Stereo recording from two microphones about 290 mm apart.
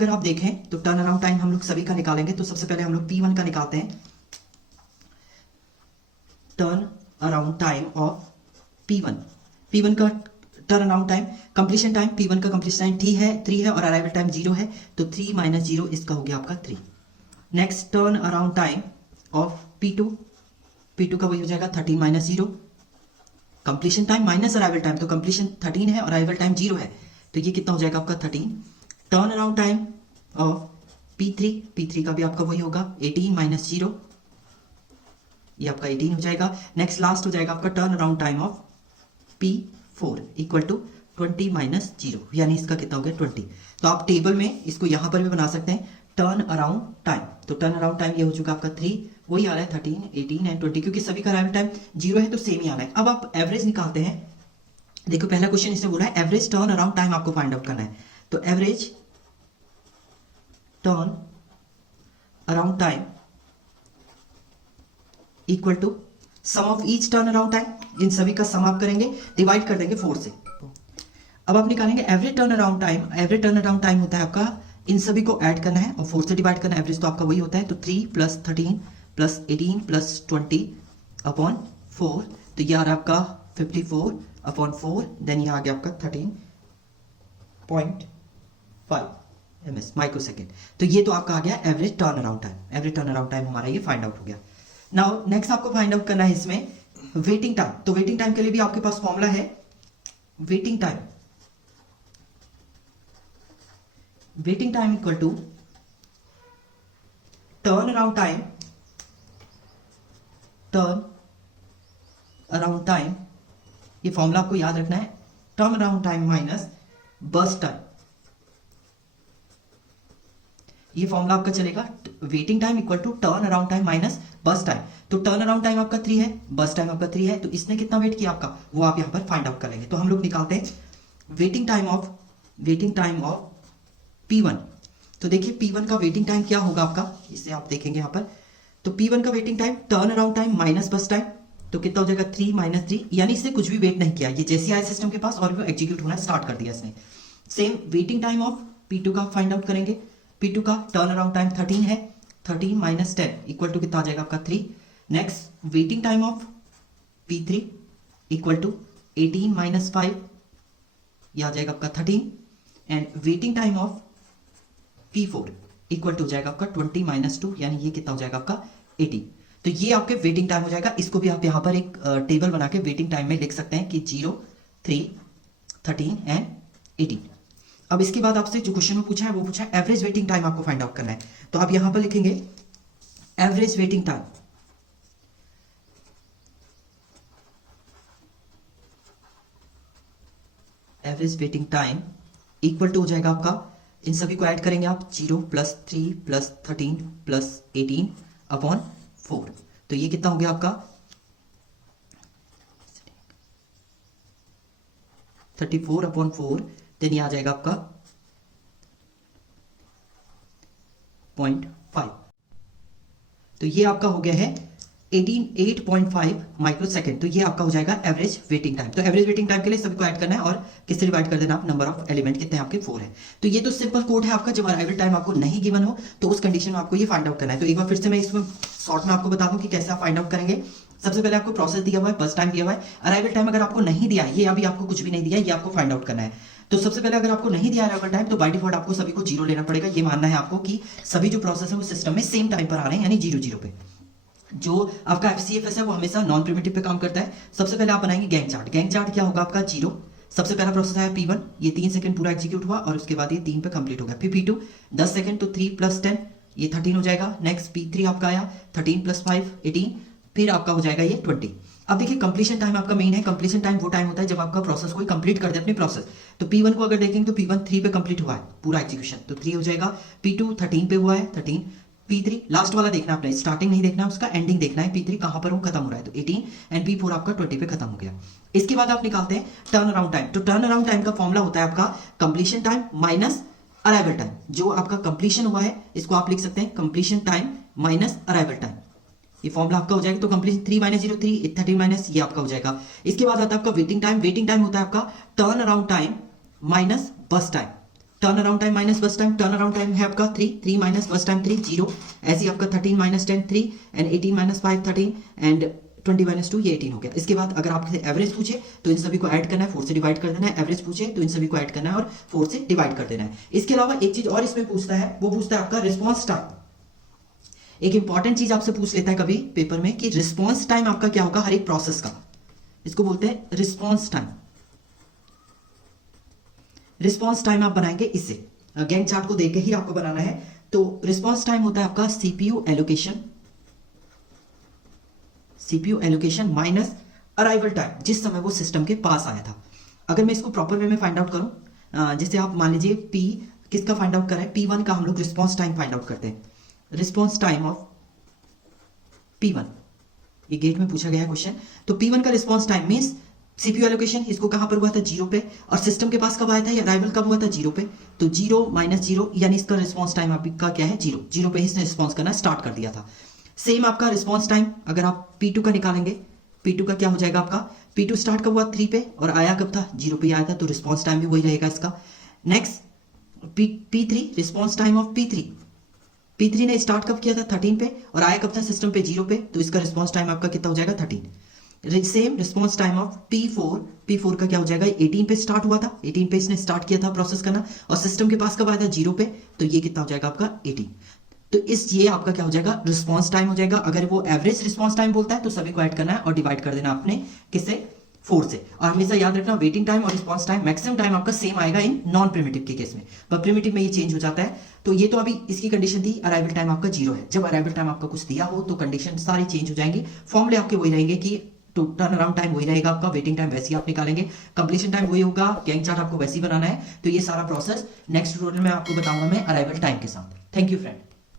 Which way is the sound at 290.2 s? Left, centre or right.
Right.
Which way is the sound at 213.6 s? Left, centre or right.
Right.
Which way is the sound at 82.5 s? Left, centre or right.
Right.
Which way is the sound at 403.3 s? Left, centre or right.
Right.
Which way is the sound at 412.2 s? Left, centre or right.
Right.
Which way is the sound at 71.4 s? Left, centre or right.
Right.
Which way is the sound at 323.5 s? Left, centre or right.
Right.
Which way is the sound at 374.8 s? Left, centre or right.
Right.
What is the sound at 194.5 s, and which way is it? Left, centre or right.
Speech, right.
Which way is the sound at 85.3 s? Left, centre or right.
Right.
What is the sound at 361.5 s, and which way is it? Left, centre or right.
Speech, right.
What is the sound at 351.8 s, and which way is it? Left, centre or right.
A man's voice, right.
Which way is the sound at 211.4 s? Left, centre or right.
Right.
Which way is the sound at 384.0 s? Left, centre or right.
Right.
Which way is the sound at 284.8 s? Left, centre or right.
Right.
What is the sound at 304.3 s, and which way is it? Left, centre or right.
Speech, right.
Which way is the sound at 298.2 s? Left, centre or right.
Right.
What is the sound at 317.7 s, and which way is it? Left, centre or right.
Speech, right.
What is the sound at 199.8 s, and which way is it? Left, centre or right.
Speech, right.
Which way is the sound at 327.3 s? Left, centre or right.
Right.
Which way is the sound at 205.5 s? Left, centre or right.
Right.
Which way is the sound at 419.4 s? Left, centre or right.
Right.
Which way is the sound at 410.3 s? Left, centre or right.
Right.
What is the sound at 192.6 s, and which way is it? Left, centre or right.
Speech, right.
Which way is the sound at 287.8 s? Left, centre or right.
Right.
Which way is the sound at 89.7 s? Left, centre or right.
Right.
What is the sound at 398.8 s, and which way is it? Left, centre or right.
A man's voice, right.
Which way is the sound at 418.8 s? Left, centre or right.
Centre.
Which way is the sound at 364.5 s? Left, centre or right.
Right.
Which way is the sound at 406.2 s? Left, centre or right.
Right.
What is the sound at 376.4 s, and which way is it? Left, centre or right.
Speech, right.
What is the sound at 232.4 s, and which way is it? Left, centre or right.
Speech, right.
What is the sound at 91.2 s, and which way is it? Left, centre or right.
Speech, right.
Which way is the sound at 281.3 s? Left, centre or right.
Right.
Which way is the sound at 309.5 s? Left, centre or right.
Right.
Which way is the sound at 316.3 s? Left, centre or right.
Right.